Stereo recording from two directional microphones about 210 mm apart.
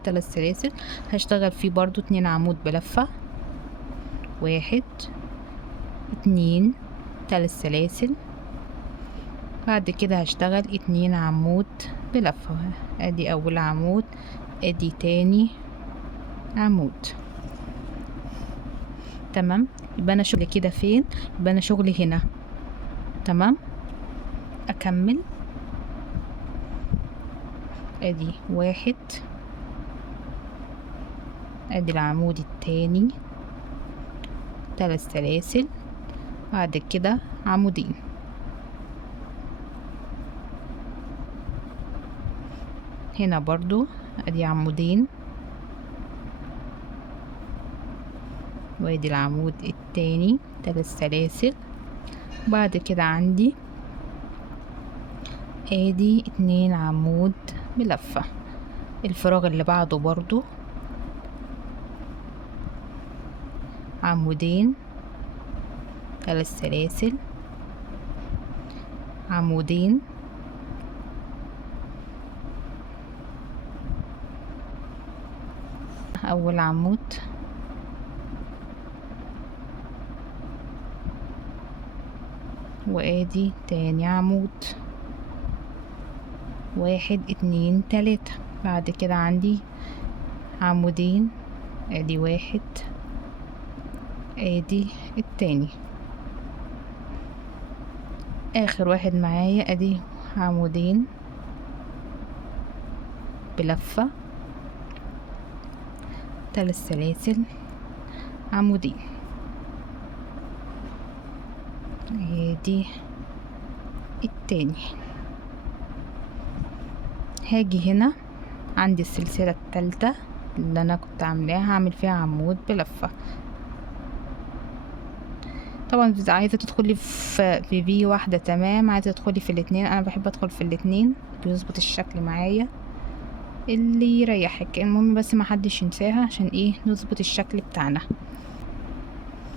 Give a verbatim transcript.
ثلاث سلاسل. هشتغل فيه برضو اتنين عمود بلفة، واحد اتنين ثلاث سلاسل. بعد كده هشتغل اتنين عمود بلفة، ادي اول عمود، ادي تاني عمود. تمام، يبقى انا شغلي كده فين؟ يبقى انا شغلي هنا. تمام، اكمل، ادي واحد، ادي العمود التاني ثلاث سلاسل، بعد كده عمودين. هنا برضو ادي عمودين، وادي العمود التاني ثلاث سلاسل، بعد كده عندي ادي اتنين عمود بلفة. الفراغ اللي بعده برضو عمودين ثلاث سلاسل، عمودين، اول عمود، وادي تاني عمود، واحد اتنين تلاتة. بعد كده عندي عمودين، ادي واحد، ادي التاني، اخر واحد معايا ادي عمودين بلفة ثلاث سلاسل، عمودين، ادي التاني. هاجي هنا عندي السلسلة التالتة اللي انا كنت عاملاها، هعمل فيها عمود بلفة. طبعا عايزة تدخلي في في في واحدة تمام، عايزة تدخلي في الاتنين، انا بحب ادخل في الاتنين بيظبط الشكل معايا اللي يريحك. المهم بس ما حدش ينساها عشان ايه نظبط الشكل بتاعنا.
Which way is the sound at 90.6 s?
40° right (ahead or behind).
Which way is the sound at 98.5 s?
40° right (ahead or behind).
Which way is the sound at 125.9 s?
40° right (ahead or behind).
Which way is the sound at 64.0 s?
40° right (ahead or behind).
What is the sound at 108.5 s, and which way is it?
Speech, 40° right (ahead or behind).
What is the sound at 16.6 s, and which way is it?
Speech, 45° right (ahead or behind).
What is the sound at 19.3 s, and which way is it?
Speech, 45° right (ahead or behind).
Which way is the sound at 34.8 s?
45° right (ahead or behind).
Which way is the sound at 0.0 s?
45° right (ahead or behind).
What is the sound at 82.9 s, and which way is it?
Speech, 40° right (ahead or behind).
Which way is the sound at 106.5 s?
40° right (ahead or behind).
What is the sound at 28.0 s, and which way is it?
Speech, 40° right (ahead or behind).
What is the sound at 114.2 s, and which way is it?
Speech, 40° right (ahead or behind).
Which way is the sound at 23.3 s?
45° right (ahead or behind).